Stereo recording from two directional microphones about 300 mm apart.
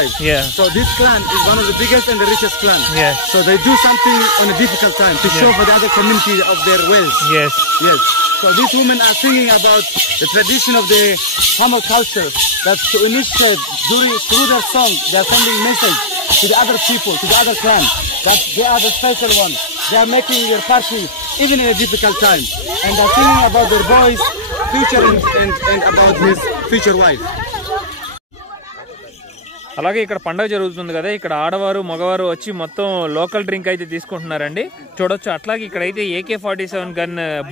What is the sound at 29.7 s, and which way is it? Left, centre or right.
A man's voice, centre.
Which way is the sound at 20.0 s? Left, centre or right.
Left.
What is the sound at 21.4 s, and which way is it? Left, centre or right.
Speech, left.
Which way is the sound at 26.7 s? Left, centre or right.
Left.